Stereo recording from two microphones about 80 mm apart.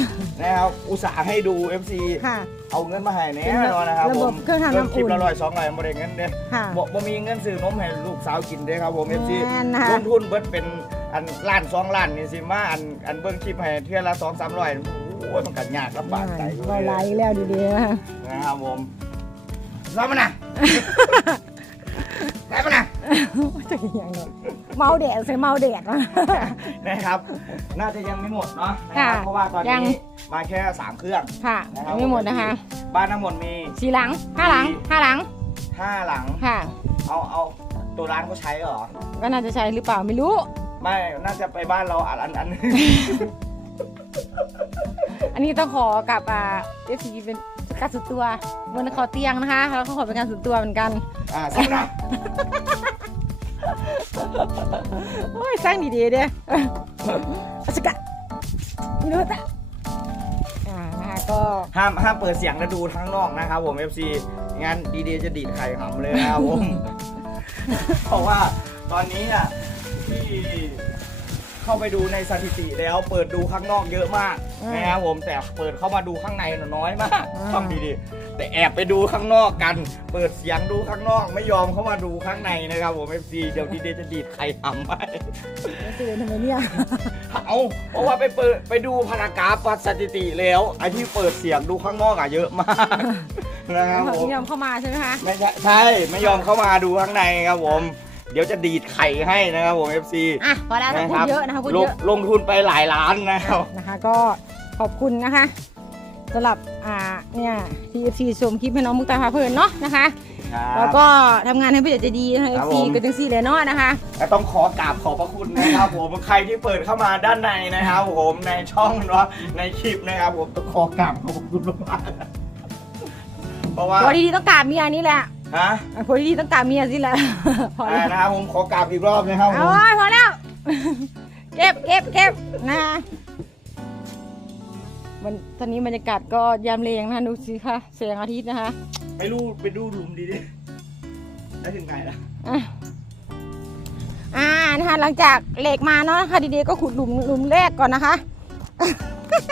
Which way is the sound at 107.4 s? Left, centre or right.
Left.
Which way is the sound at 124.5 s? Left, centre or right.
Centre.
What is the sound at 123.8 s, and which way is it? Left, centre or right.
A woman's voice, centre.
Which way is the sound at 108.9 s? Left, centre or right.
Centre.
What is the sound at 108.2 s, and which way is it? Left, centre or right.
Speech, centre.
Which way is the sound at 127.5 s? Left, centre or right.
Centre.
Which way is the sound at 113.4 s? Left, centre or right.
Centre.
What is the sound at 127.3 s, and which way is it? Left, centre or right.
A child's voice, right.